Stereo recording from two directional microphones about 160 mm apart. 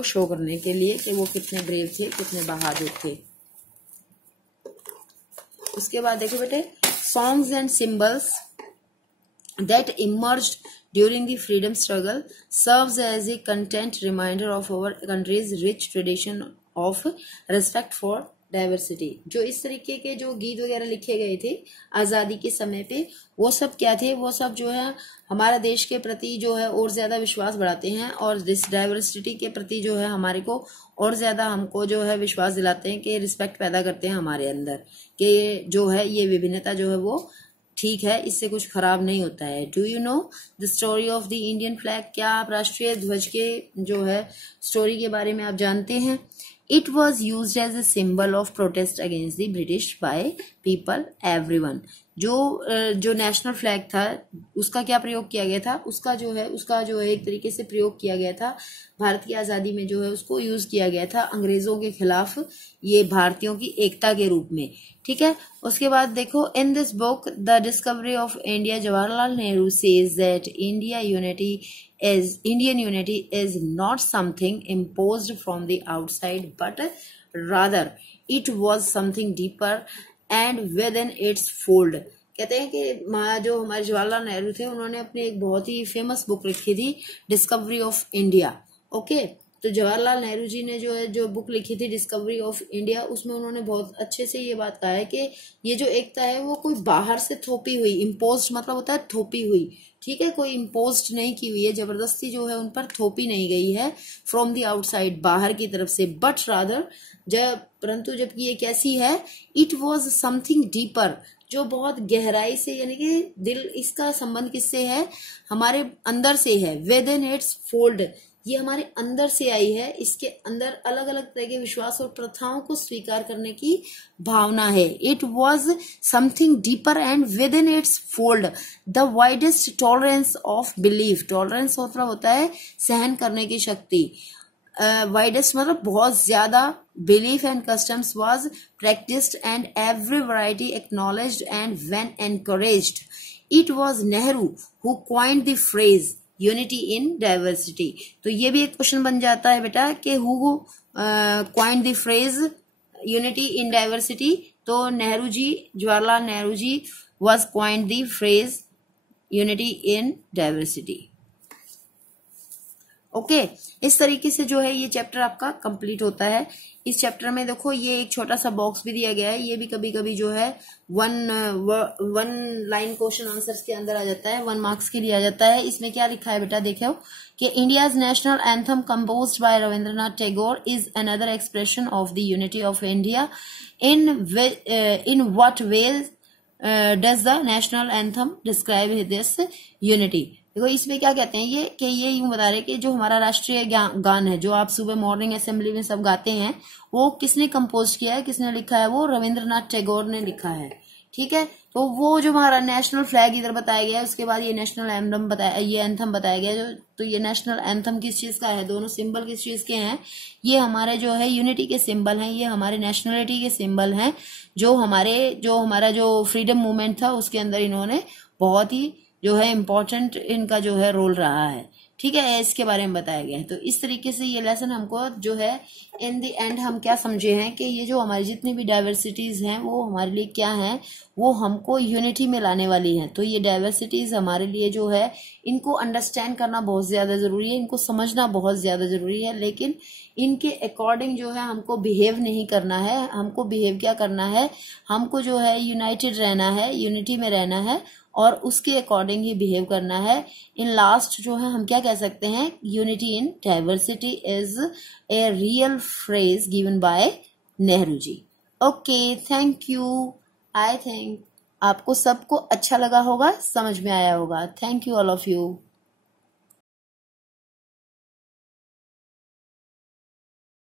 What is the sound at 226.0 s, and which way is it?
Speech, 25° right (ahead or behind).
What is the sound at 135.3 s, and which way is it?
Speech, 20° left (ahead or behind).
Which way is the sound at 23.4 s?
40° left (ahead or behind).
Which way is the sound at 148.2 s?
10° left (ahead or behind).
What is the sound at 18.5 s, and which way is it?
A woman's voice, 30° left (ahead or behind).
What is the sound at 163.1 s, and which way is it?
Speech, 15° left (ahead or behind).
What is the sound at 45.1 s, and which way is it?
A woman's voice, 25° left (ahead or behind).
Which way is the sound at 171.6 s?
Centre (ahead or behind).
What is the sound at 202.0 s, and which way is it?
Speech, 5° right (ahead or behind).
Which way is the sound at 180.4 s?
30° right (ahead or behind).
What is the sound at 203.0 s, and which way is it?
A woman's voice, 20° right (ahead or behind).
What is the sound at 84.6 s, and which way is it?
Speech, 20° left (ahead or behind).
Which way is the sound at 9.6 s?
20° left (ahead or behind).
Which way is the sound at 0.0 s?
10° left (ahead or behind).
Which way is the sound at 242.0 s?
20° right (ahead or behind).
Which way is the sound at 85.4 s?
45° left (ahead or behind).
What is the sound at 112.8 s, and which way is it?
A woman's voice, 35° left (ahead or behind).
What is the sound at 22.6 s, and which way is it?
Speech, 30° left (ahead or behind).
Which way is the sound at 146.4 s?
Centre (ahead or behind).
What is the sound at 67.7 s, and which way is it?
Speech, 5° left (ahead or behind).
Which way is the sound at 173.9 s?
25° right (ahead or behind).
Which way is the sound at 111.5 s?
35° left (ahead or behind).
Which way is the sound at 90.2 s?
35° left (ahead or behind).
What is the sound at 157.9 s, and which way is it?
Speech, centre (ahead or behind).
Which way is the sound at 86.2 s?
15° left (ahead or behind).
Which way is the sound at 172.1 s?
10° right (ahead or behind).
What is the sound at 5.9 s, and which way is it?
A woman's voice, 15° left (ahead or behind).